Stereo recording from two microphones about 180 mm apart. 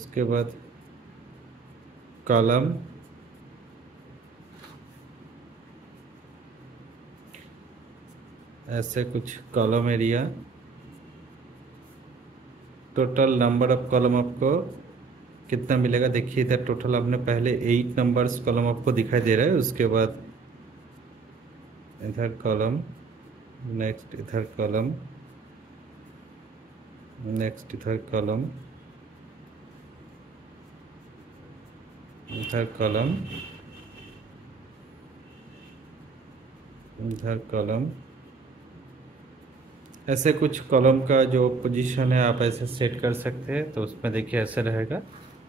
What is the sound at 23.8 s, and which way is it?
A man's voice, 45° right (ahead or behind).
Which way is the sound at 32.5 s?
45° right (ahead or behind).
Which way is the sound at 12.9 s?
45° right (ahead or behind).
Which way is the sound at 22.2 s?
45° right (ahead or behind).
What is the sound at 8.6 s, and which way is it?
A man's voice, 45° right (ahead or behind).